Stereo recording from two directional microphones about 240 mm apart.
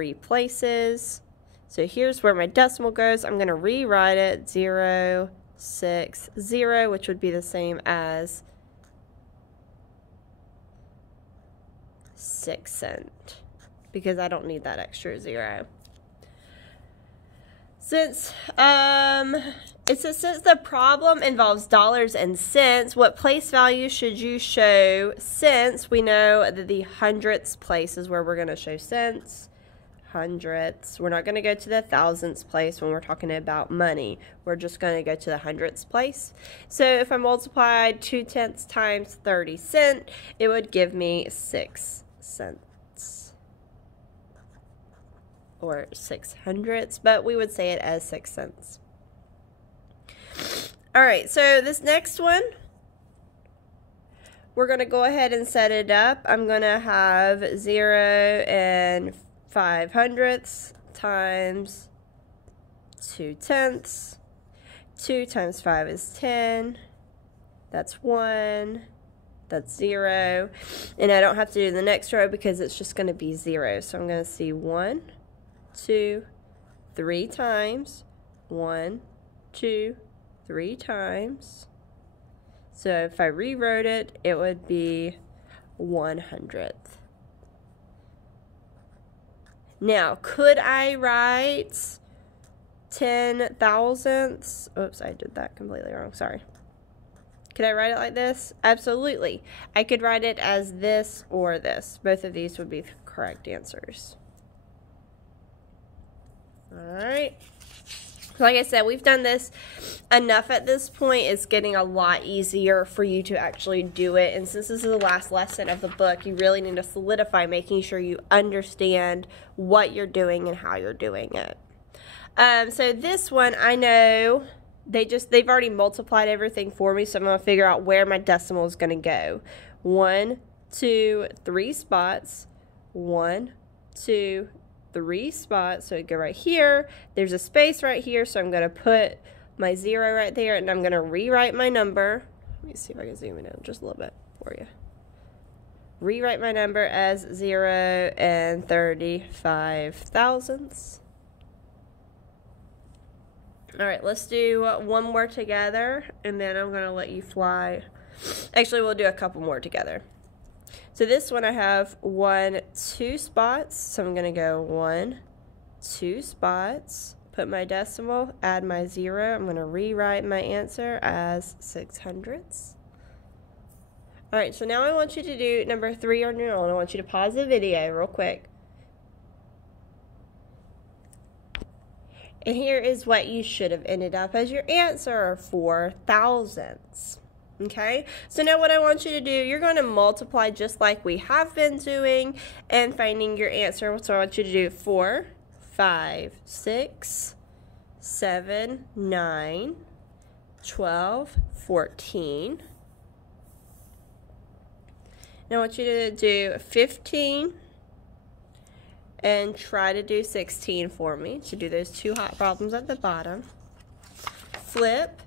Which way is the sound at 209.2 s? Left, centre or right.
Left.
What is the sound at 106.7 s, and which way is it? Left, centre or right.
A woman's voice, left.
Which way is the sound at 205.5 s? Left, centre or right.
Left.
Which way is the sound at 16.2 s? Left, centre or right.
Left.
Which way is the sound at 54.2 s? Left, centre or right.
Left.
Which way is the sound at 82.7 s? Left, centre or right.
Left.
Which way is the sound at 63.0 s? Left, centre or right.
Left.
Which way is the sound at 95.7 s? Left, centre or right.
Left.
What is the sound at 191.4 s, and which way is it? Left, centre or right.
A woman's voice, left.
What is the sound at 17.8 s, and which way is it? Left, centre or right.
A woman's voice, left.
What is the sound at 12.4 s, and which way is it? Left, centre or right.
A woman's voice, left.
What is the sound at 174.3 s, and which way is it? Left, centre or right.
A woman's voice, left.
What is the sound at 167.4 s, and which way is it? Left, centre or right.
A woman's voice, left.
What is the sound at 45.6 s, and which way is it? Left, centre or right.
Speech, left.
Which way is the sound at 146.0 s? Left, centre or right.
Left.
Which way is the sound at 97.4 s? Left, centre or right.
Left.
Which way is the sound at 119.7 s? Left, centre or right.
Left.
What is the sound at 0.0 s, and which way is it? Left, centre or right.
A woman's voice, left.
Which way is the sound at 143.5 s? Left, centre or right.
Left.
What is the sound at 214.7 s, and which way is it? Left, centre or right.
Speech, left.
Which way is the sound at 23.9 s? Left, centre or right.
Left.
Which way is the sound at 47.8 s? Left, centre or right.
Left.